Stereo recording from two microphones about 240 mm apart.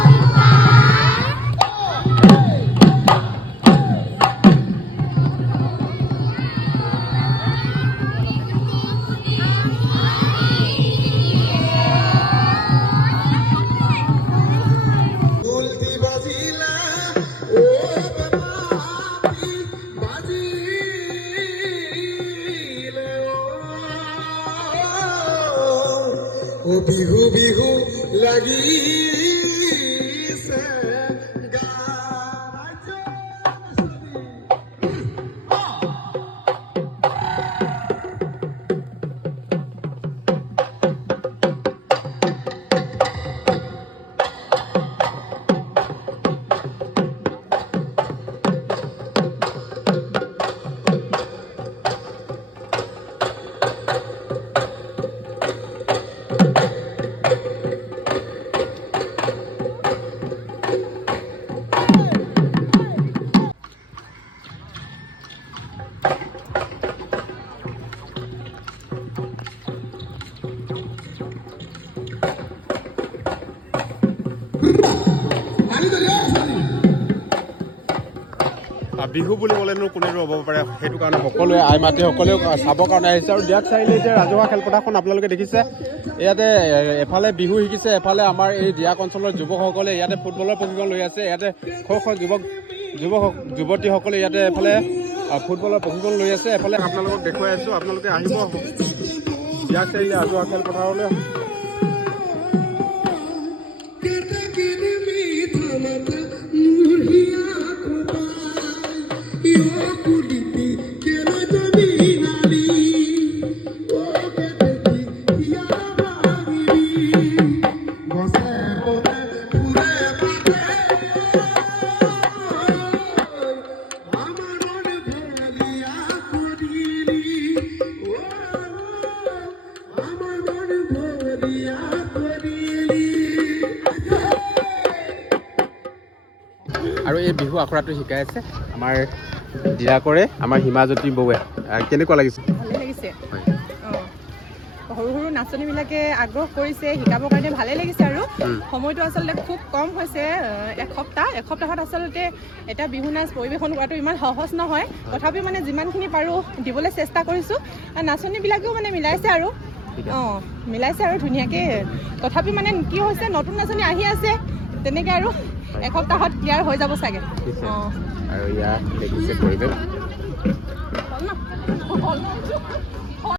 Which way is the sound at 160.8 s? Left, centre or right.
Right.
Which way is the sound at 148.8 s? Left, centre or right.
Centre.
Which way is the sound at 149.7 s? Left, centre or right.
Right.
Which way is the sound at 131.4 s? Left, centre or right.
Centre.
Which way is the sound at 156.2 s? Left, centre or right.
Centre.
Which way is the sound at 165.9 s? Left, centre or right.
Centre.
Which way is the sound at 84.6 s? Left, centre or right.
Left.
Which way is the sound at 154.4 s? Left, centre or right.
Centre.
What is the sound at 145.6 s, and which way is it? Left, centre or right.
A woman's voice, centre.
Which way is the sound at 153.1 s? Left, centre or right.
Right.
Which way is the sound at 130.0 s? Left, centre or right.
Centre.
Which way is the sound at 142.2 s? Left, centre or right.
Centre.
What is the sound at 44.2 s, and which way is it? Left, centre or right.
Music, right.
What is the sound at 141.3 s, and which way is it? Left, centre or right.
Speech, centre.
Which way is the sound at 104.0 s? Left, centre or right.
Centre.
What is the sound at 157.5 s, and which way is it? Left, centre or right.
Speech, right.